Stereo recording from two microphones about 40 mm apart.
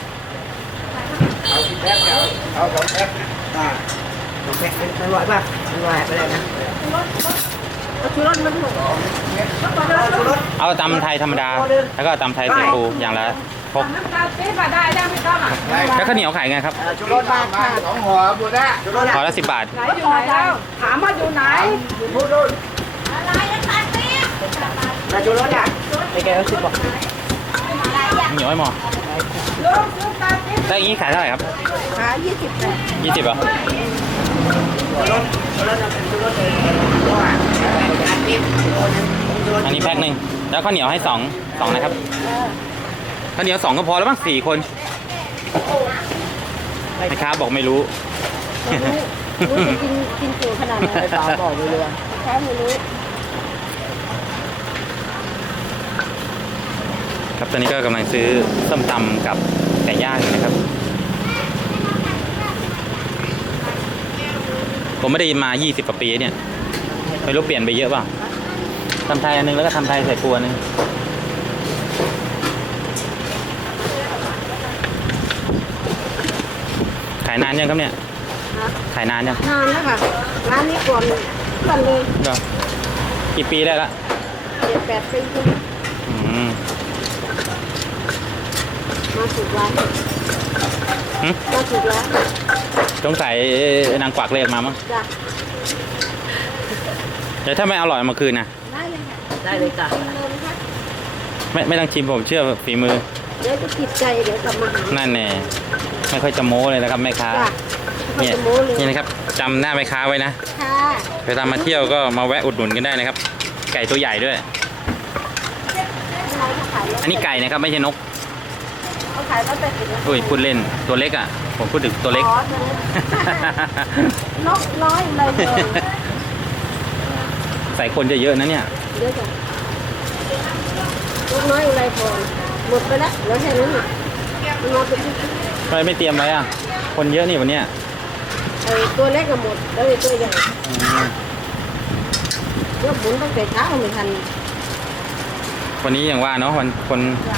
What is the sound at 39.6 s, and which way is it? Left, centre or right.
Speech, right.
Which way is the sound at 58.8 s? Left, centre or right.
Right.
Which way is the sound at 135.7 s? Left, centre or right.
Right.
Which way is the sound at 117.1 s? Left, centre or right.
Right.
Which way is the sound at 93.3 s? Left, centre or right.
Right.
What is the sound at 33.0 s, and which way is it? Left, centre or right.
Speech, right.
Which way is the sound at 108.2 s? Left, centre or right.
Right.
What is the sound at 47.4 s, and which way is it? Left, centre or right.
Speech, right.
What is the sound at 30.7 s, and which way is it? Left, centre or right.
Speech, right.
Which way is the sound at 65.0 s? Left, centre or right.
Right.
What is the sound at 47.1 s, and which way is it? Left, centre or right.
Speech, centre.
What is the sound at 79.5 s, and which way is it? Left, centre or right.
Speech, centre.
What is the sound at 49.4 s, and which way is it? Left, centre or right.
Speech, centre.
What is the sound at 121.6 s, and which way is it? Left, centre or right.
Speech, centre.